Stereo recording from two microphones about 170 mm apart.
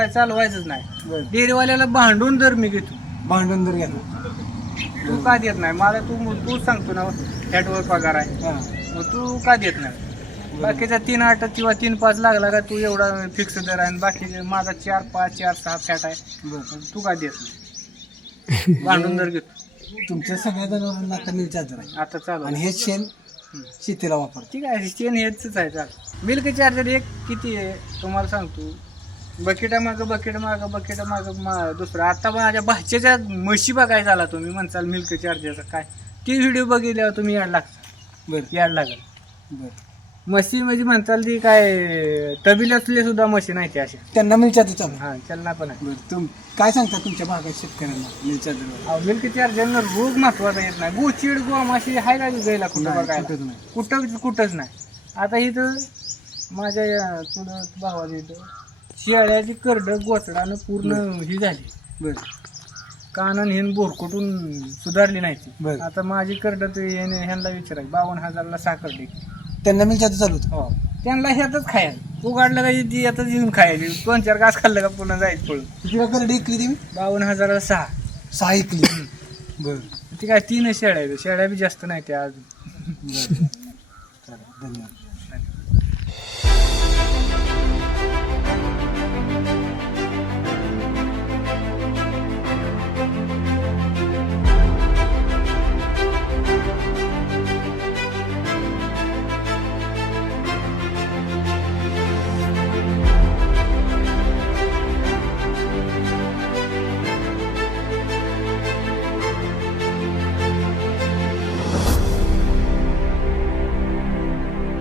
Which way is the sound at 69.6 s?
20° left (ahead or behind).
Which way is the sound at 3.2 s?
25° left (ahead or behind).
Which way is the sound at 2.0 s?
25° right (ahead or behind).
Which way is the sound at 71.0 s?
15° right (ahead or behind).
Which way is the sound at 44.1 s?
30° left (ahead or behind).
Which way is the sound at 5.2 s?
5° right (ahead or behind).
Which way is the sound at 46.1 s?
25° left (ahead or behind).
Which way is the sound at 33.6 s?
20° right (ahead or behind).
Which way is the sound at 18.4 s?
5° left (ahead or behind).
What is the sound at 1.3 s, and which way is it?
A man's voice, 20° right (ahead or behind).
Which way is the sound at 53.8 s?
15° right (ahead or behind).